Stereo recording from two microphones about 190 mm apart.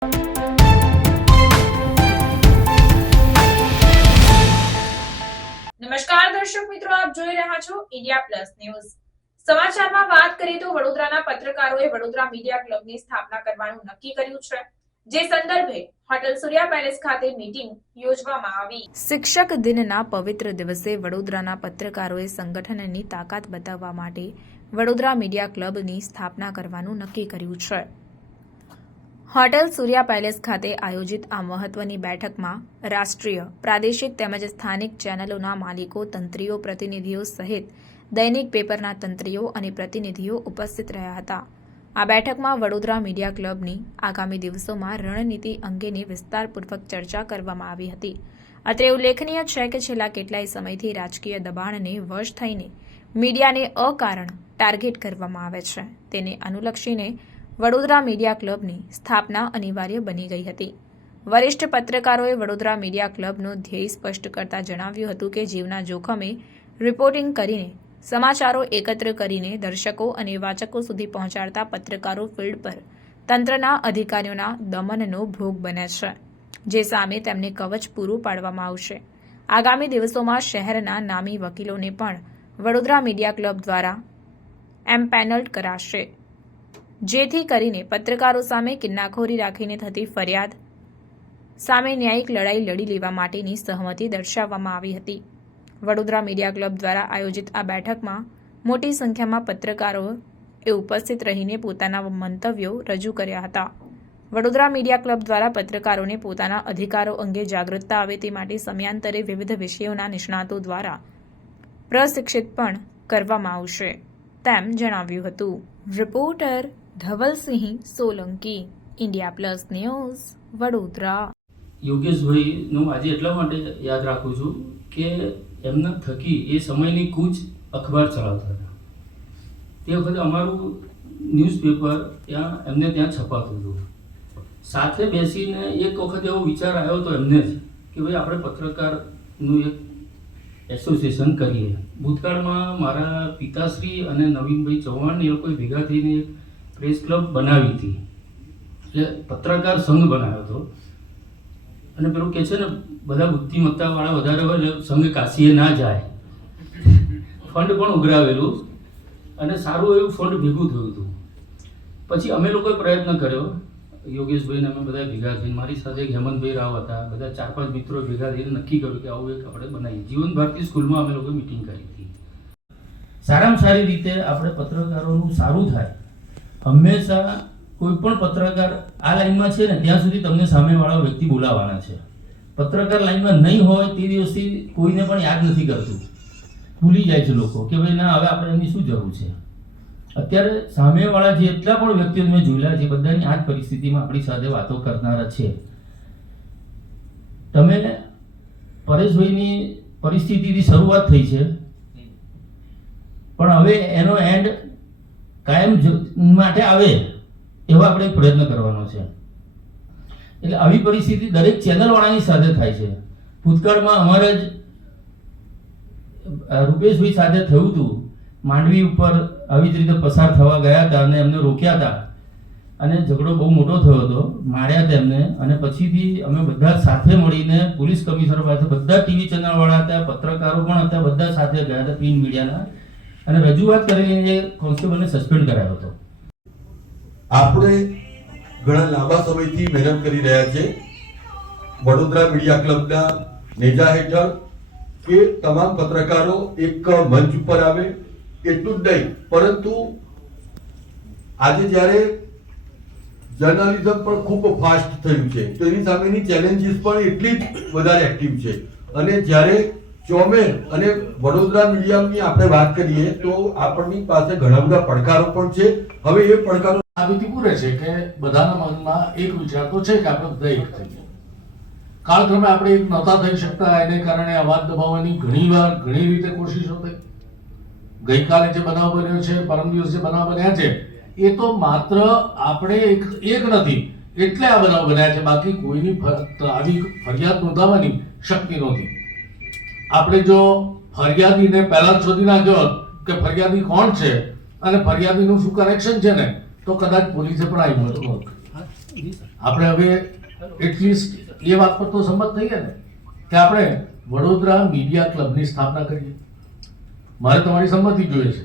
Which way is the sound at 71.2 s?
15° left (ahead or behind).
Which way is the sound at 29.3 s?
15° left (ahead or behind).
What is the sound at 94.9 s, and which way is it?
A woman's voice, 20° left (ahead or behind).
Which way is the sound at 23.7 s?
15° left (ahead or behind).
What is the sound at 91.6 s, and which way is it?
A woman's voice, 15° left (ahead or behind).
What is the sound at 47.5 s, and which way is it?
A woman's voice, 15° left (ahead or behind).